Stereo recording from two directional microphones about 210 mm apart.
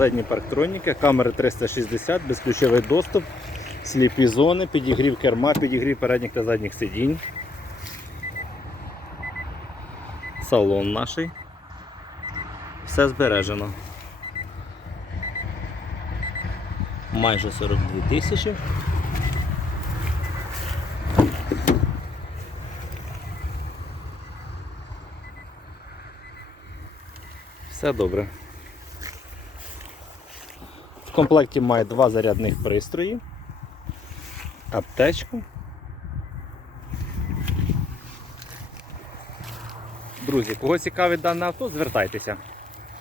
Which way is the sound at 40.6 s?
5° right (ahead or behind).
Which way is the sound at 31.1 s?
25° left (ahead or behind).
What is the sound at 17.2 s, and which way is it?
Speech, 25° left (ahead or behind).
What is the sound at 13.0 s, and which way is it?
Speech, 10° left (ahead or behind).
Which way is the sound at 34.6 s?
5° left (ahead or behind).